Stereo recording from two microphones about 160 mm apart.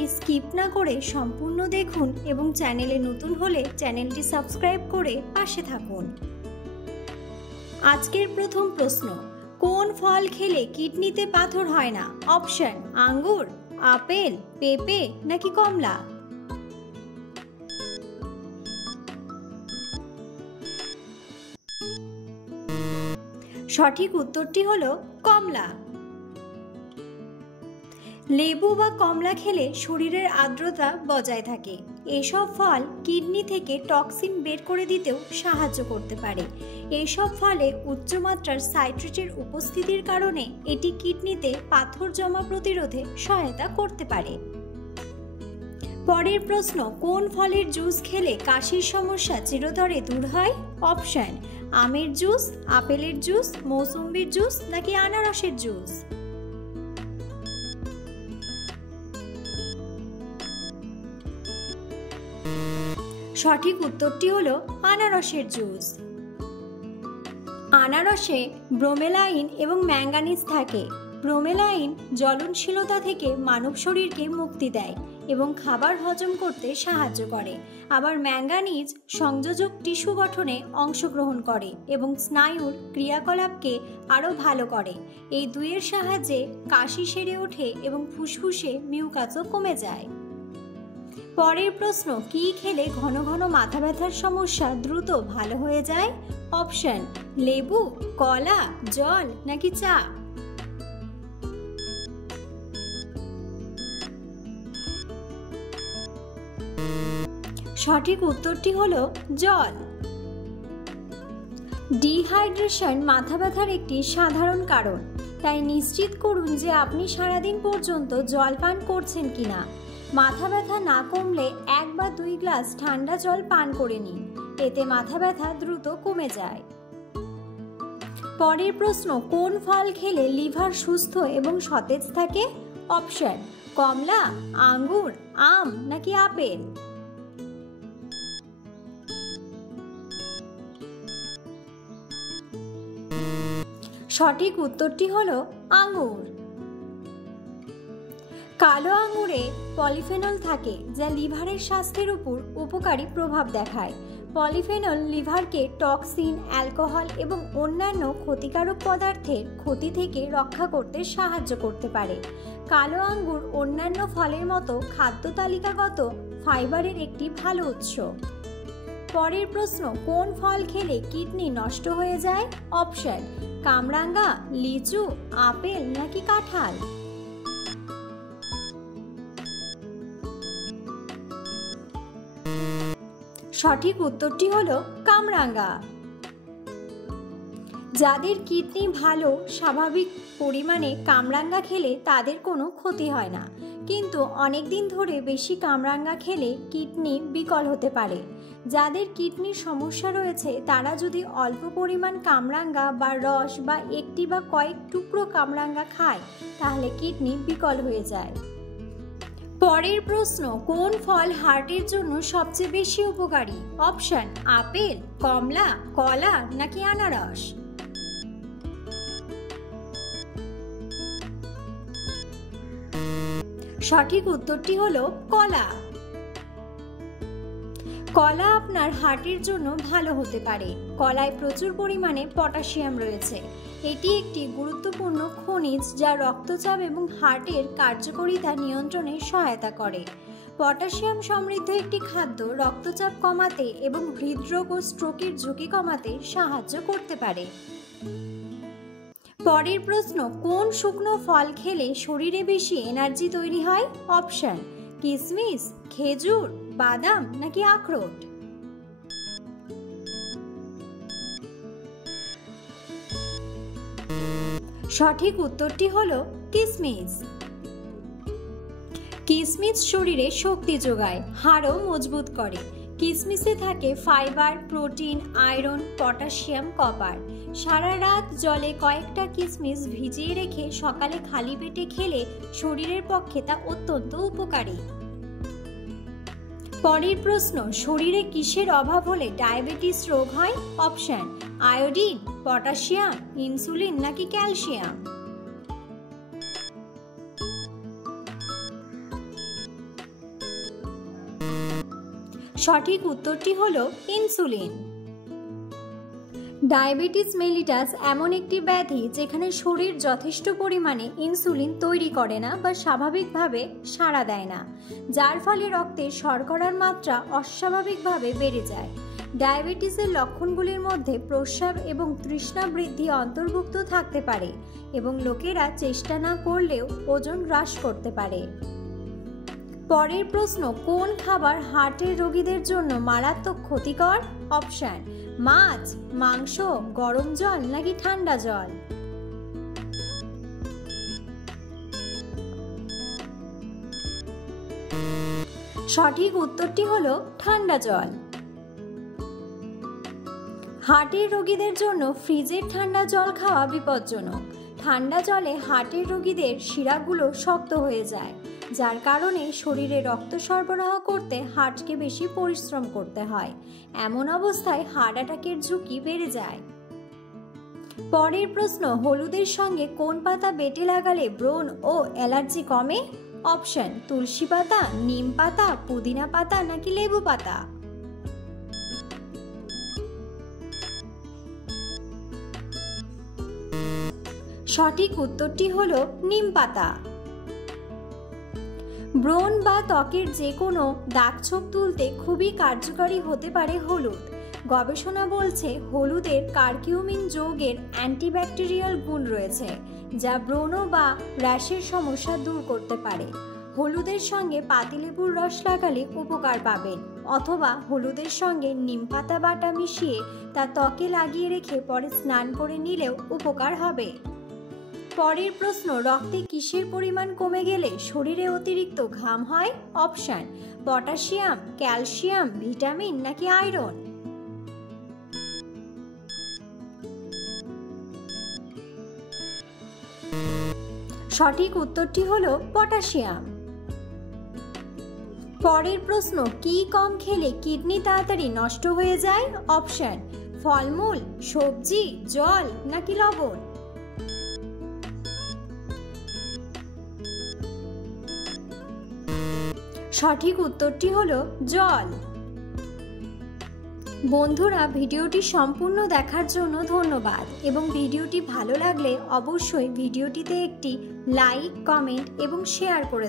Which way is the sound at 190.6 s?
45° left (ahead or behind).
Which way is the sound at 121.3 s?
35° left (ahead or behind).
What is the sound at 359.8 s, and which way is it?
A woman's voice, 40° left (ahead or behind).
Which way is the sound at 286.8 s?
40° left (ahead or behind).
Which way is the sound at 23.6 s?
45° left (ahead or behind).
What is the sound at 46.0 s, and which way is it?
Music, 45° left (ahead or behind).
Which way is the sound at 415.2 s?
40° left (ahead or behind).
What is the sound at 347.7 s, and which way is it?
Speech, 40° left (ahead or behind).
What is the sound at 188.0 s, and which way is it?
A woman's voice, 35° left (ahead or behind).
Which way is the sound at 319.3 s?
30° left (ahead or behind).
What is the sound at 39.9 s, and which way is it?
A woman's voice, 50° left (ahead or behind).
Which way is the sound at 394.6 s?
35° left (ahead or behind).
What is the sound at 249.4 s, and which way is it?
A woman's voice, 45° left (ahead or behind).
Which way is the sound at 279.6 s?
40° left (ahead or behind).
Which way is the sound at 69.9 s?
45° left (ahead or behind).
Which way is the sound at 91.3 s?
45° left (ahead or behind).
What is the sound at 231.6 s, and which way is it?
A woman's voice, 40° left (ahead or behind).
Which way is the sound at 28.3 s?
50° left (ahead or behind).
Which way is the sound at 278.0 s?
40° left (ahead or behind).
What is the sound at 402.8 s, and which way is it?
A woman's voice, 35° left (ahead or behind).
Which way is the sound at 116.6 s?
35° left (ahead or behind).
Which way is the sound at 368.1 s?
40° left (ahead or behind).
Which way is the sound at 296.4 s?
Centre (ahead or behind).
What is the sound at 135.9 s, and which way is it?
A woman's voice, 40° left (ahead or behind).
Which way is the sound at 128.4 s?
35° left (ahead or behind).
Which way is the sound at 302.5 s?
40° left (ahead or behind).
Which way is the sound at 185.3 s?
40° left (ahead or behind).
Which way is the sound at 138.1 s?
Centre (ahead or behind).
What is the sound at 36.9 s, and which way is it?
A woman's voice, 45° left (ahead or behind).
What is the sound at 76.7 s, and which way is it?
Speech, 50° left (ahead or behind).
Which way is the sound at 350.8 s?
35° left (ahead or behind).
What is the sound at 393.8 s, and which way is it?
Music, 40° left (ahead or behind).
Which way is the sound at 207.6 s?
35° left (ahead or behind).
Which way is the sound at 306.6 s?
35° left (ahead or behind).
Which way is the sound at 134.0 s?
40° left (ahead or behind).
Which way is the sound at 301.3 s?
Centre (ahead or behind).